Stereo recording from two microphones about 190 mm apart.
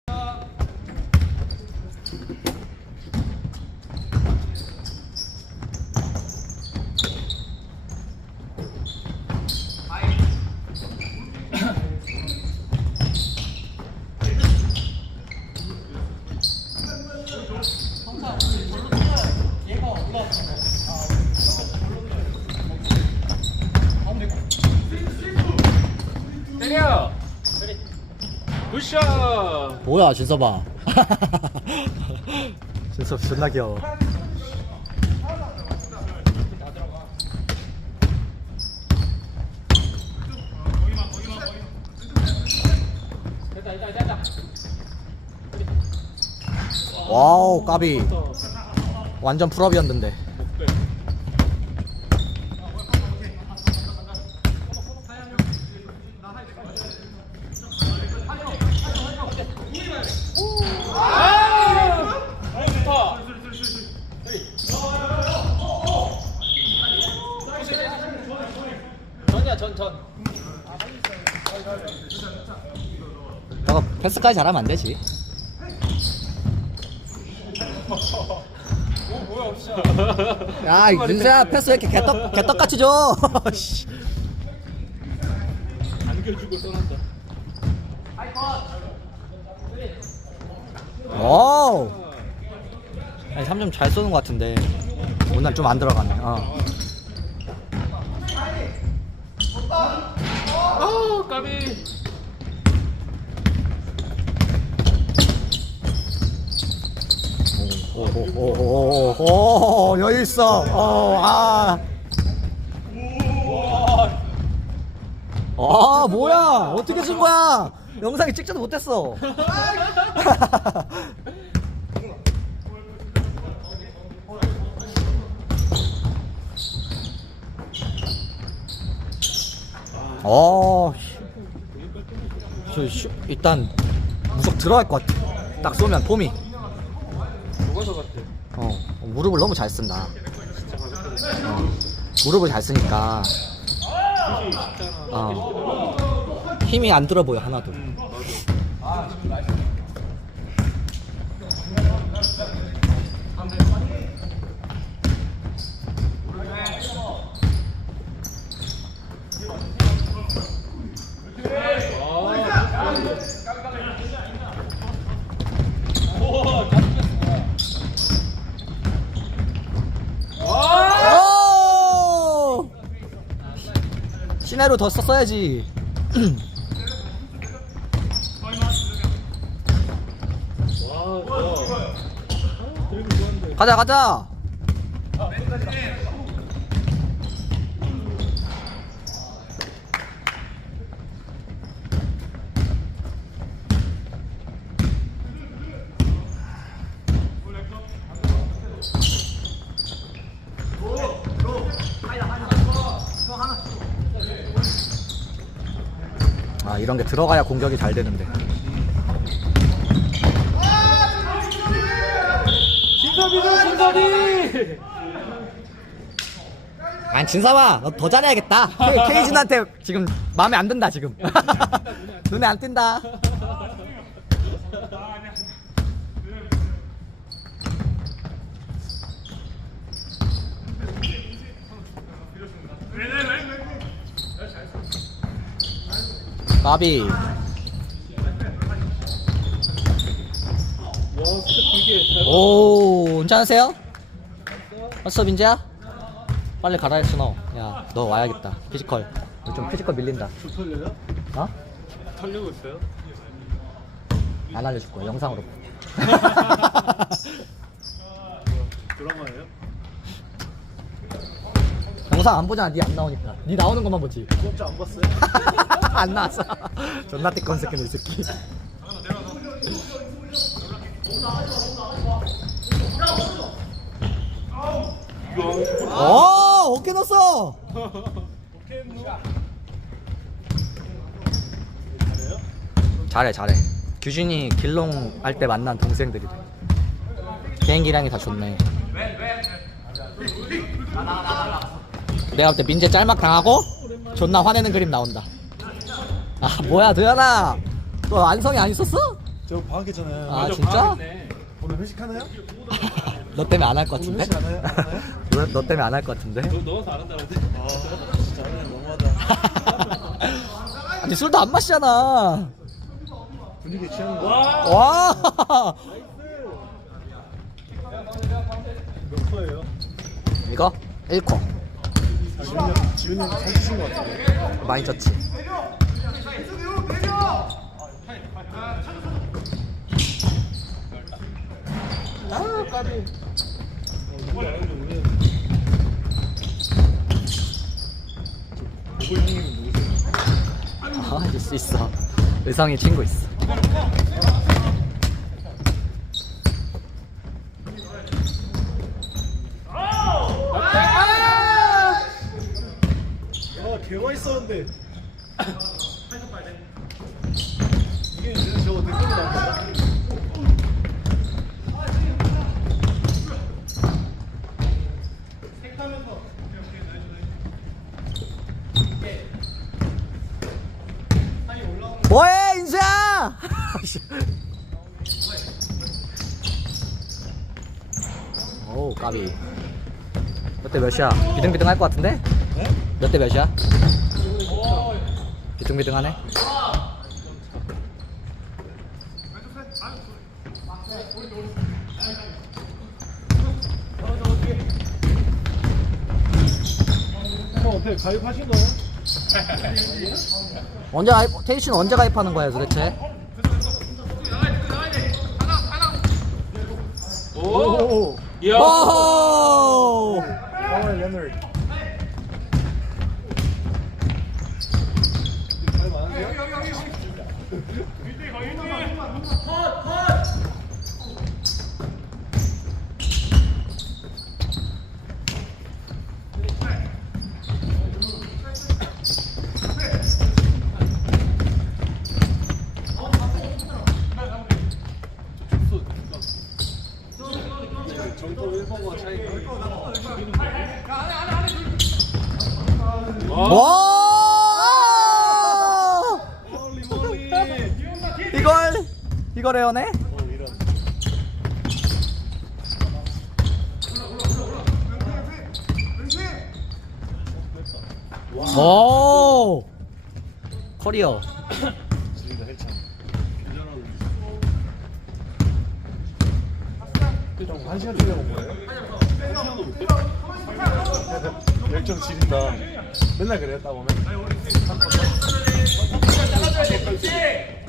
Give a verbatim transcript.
때려! 굿샷! 뭐야 진섭아. 진섭 존나 귀여워. 와우 까비. 완전 풀업이었는데. 전, 전. 저거 패스까지 잘하면 안 되지. 오, 뭐야, 진짜. 야, 윤세야, 패스 왜 이렇게 개떡, 개떡같이 줘? 안겨주고 떠난다. 오! 아니, 삼 점 잘 쏘는 것 같은데. 오늘 좀 안 들어가네. 어. 아, 까비. 오오오오오오 여유 있어. 어, 아. 아, 뭐야? 어떻게 준 거야? 영상에 찍지도 못했어. 어, 저 슈, 일단 무속 들어갈 것 같아. 딱 쏘면 폼이. 뭐가 같아? 어, 무릎을 너무 잘 쓴다. 어, 무릎을 잘 쓰니까. 어, 힘이 안 들어 보여 하나도. 시내로 더 썼어야지. 가자 가자. 아, 이런 게 들어가야 공격이 잘 되는데. 진섭이죠, 진섭이! 아니, 진섭아, 너 더 잘해야겠다. 케이진한테 지금 마음에 안 든다, 지금. 눈에 안 띈다. 까비. 와, 진짜 길게. 오, 괜찮으세요? 왔어, 민재야? 빨리 가라 했어, 너. 야, 너 와야겠다. 피지컬. 좀 피지컬 밀린다. 저 털려요? 어? 털리고 있어요? 안 알려줄 거야, 영상으로. 드라마예요? 영상 안 보잖아. 니 안 나오니까. 니 나오는 것만 보지. 구독자 안 봤어요? 안 나왔어. 존나 띠꺼운 새끼네 이 새끼. 어, 어깨 넣었어. 잘해 잘해. 규진이 길롱 할 때 만난 동생들이래. 개인기량이 다 좋네. 내가 볼 때 민재 짤막 당하고 존나 화내는 그림 나온다. 아 뭐야 도현아, 너 안성이 안 있었어? 저 방학했잖아요. 아 진짜? 오늘 회식하나요? 너 때문에 안 할 것 같은데? 오늘 회식 안 해요? 안 하나요? 너, 너 때문에 안 할 것 같은데? 너, 너가 안 한다는데? 아 진짜 너무하다. 아니 술도 안 마시잖아. 분위기 취하는 거. 와! 와! 몇 코예요? 이거? 일 코. 지훈이 형 잘 치신 것 같은데? 많이 쳤지. 아, 까비. 보고 형님은 누구세요? 아, 있어, 있어. 의성이 친구 있어. 개 맛있었는데. 이게 저거 댓글로 나온다. 뭐해 인수야? 오 까비. 몇 대 몇이야? 비등비등 할 것 같은데? 네? 몇 대 몇이야? 비등비등하네. 형 어떻게 가입하신 거예요? 언제 가입? 태희 씨는 언제 가입하는 거야 도대체? 오! 야! 오! 파월 레너드. 와! 이걸 이걸 해요네? 오! 커리어. 한 시간 뛰려고 뭐예요? 열정 지린다. 맨날 그래요, 따보면.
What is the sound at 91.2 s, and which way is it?
Speech, 15° left (ahead or behind).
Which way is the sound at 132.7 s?
30° left (ahead or behind).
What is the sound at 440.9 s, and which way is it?
Music, 15° right (ahead or behind).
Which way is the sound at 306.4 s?
Centre (ahead or behind).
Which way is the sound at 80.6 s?
45° right (ahead or behind).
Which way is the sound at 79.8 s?
Centre (ahead or behind).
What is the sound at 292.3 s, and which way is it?
Speech, 25° left (ahead or behind).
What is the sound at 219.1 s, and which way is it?
Speech, 15° right (ahead or behind).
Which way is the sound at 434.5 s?
5° right (ahead or behind).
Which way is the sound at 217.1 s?
40° right (ahead or behind).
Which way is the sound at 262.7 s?
20° left (ahead or behind).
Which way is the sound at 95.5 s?
20° left (ahead or behind).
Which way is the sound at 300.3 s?
30° right (ahead or behind).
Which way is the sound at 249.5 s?
10° left (ahead or behind).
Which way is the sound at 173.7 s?
25° left (ahead or behind).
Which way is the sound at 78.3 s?
25° left (ahead or behind).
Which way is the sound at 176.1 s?
20° left (ahead or behind).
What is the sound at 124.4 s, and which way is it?
Basketball bounce, 20° left (ahead or behind).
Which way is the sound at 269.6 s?
25° right (ahead or behind).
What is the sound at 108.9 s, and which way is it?
Speech, 10° left (ahead or behind).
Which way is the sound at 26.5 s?
15° left (ahead or behind).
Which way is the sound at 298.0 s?
20° right (ahead or behind).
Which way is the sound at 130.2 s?
15° left (ahead or behind).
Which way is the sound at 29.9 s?
40° right (ahead or behind).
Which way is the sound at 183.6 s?
5° left (ahead or behind).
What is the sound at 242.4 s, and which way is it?
Speech, 25° left (ahead or behind).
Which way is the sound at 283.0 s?
Centre (ahead or behind).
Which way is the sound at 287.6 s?
20° left (ahead or behind).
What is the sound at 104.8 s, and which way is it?
Basketball bounce, 25° left (ahead or behind).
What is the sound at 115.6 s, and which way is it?
A man's voice, 30° right (ahead or behind).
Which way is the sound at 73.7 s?
35° right (ahead or behind).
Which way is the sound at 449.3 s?
5° left (ahead or behind).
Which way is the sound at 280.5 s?
Centre (ahead or behind).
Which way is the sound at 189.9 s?
50° left (ahead or behind).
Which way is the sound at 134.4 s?
15° left (ahead or behind).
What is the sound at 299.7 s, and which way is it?
Speech, 35° left (ahead or behind).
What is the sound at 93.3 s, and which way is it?
Speech, 35° left (ahead or behind).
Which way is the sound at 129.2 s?
5° left (ahead or behind).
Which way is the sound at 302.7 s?
35° right (ahead or behind).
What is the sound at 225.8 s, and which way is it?
Basketball bounce, 10° left (ahead or behind).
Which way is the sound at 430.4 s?
Centre (ahead or behind).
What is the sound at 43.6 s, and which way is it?
Basketball bounce, 35° left (ahead or behind).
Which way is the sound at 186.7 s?
15° right (ahead or behind).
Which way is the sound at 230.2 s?
20° right (ahead or behind).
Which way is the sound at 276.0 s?
30° right (ahead or behind).